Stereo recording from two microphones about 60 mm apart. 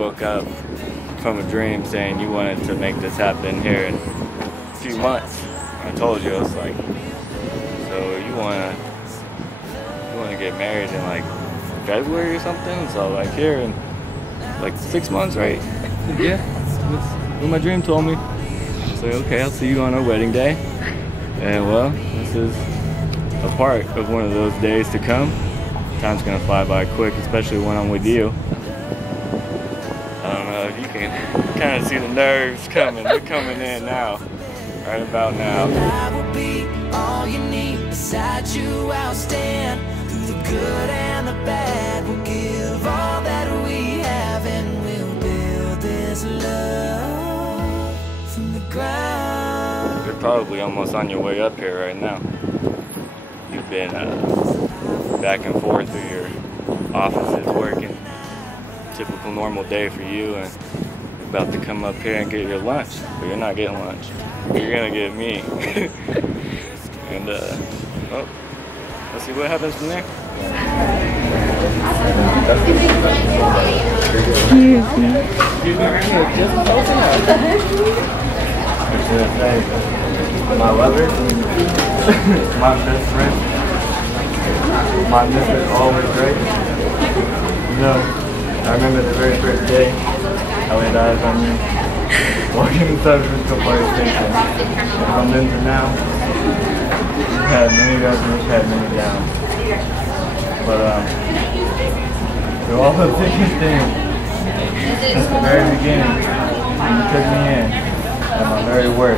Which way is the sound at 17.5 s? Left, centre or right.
Centre.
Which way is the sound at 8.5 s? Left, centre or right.
Centre.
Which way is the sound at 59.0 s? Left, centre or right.
Centre.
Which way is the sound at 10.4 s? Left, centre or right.
Centre.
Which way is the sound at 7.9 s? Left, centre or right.
Centre.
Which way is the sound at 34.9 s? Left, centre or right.
Centre.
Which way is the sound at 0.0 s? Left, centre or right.
Centre.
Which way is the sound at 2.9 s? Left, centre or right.
Left.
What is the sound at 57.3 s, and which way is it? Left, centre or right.
Speech, right.